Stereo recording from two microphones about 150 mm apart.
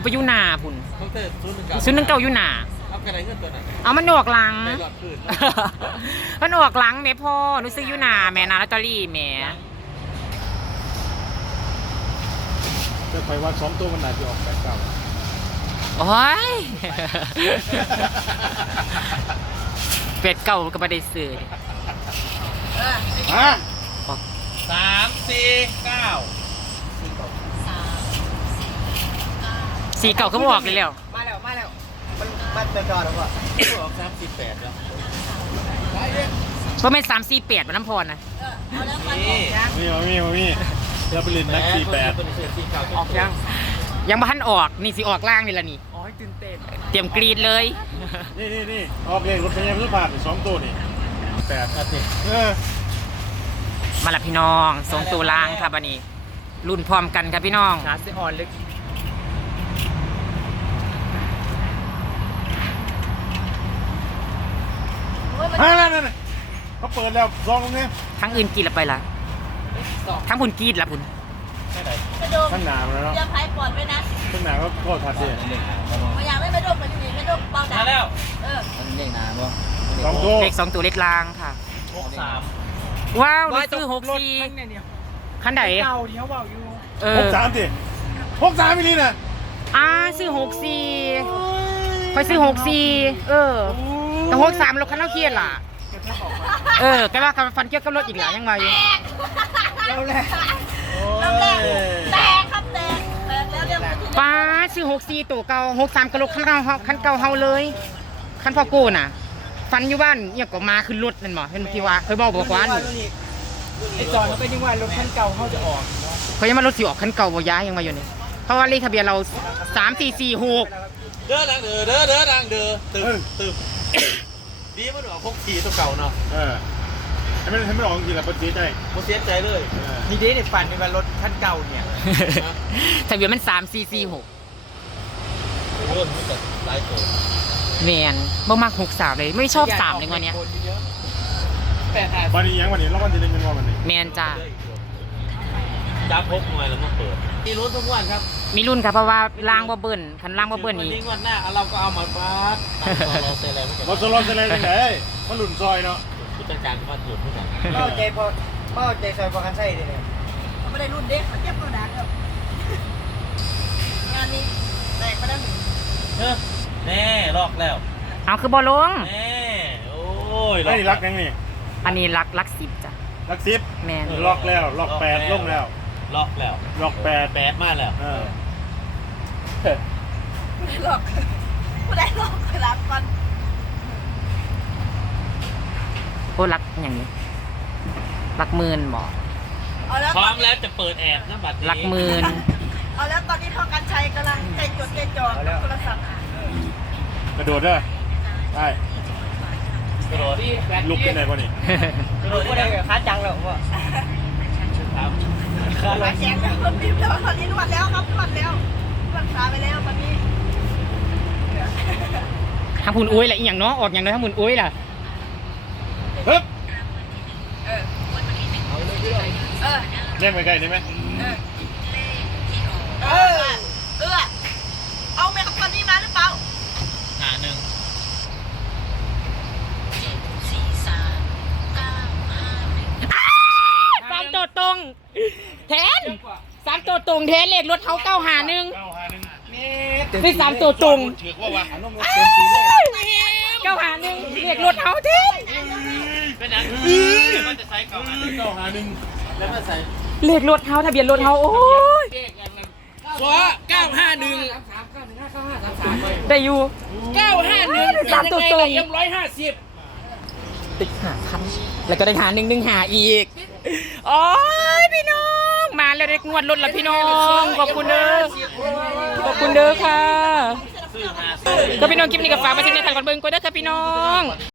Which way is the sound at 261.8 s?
25° left (ahead or behind).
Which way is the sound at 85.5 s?
5° left (ahead or behind).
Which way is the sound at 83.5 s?
5° right (ahead or behind).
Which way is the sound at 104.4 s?
10° right (ahead or behind).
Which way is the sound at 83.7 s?
20° left (ahead or behind).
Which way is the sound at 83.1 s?
20° left (ahead or behind).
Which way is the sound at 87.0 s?
20° left (ahead or behind).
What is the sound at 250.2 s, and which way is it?
Speech, 20° left (ahead or behind).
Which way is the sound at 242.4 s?
15° left (ahead or behind).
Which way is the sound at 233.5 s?
10° left (ahead or behind).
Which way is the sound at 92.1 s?
5° right (ahead or behind).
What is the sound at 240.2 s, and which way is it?
A woman's voice, 30° left (ahead or behind).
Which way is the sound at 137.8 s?
30° left (ahead or behind).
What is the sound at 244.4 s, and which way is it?
Speech, 20° left (ahead or behind).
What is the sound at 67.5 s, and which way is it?
Speech, 20° right (ahead or behind).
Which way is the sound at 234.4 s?
15° left (ahead or behind).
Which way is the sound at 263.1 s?
15° left (ahead or behind).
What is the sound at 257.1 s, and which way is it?
Speech, 75° left (ahead or behind).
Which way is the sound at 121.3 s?
25° left (ahead or behind).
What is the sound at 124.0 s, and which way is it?
Cough, 15° left (ahead or behind).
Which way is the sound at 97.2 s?
Centre (ahead or behind).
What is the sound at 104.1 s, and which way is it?
Speech, centre (ahead or behind).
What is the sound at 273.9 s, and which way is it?
Speech, 10° left (ahead or behind).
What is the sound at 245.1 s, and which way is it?
A child's voice, 25° left (ahead or behind).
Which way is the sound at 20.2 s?
Centre (ahead or behind).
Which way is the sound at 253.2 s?
90° left.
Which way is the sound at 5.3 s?
15° left (ahead or behind).